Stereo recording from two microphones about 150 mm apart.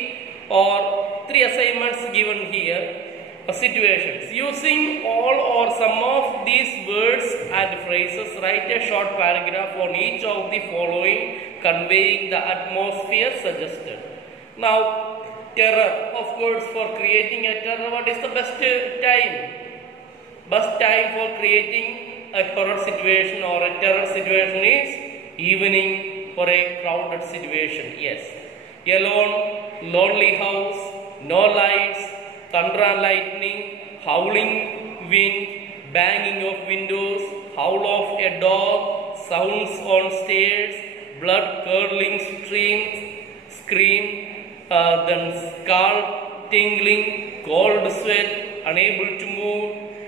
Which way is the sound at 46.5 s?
45° left (ahead or behind).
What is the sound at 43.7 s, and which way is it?
Speech, 45° left (ahead or behind).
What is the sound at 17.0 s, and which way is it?
A man's voice, 45° left (ahead or behind).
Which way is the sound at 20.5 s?
45° left (ahead or behind).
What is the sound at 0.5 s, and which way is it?
Mantra, 40° left (ahead or behind).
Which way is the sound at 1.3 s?
40° left (ahead or behind).